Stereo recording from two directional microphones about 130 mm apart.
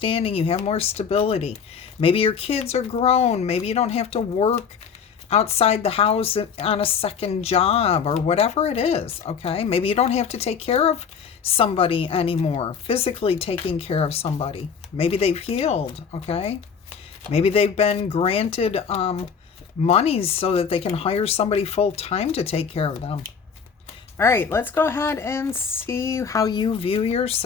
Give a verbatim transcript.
understanding. You have more stability. Maybe your kids are grown. Maybe you don't have to work outside the house on a second job or whatever it is, okay? Maybe you don't have to take care of somebody anymore, physically taking care of somebody. Maybe they've healed, okay? Maybe they've been granted um, monies so that they can hire somebody full-time to take care of them. All right, let's go ahead and see how you view yourself.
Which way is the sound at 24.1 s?
20° left (ahead or behind).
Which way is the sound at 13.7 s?
50° left (ahead or behind).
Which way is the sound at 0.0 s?
45° left (ahead or behind).